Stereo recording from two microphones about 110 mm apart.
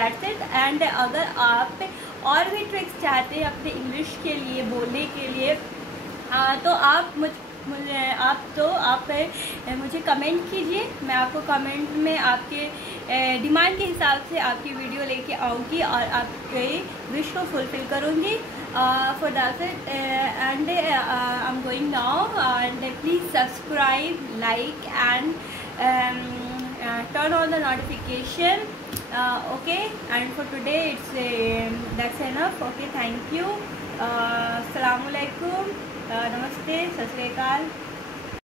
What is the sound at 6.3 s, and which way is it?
A woman's voice, 20° right (ahead or behind).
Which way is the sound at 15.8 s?
30° right (ahead or behind).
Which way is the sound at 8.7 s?
25° right (ahead or behind).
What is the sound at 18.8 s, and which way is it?
A woman's voice, 20° right (ahead or behind).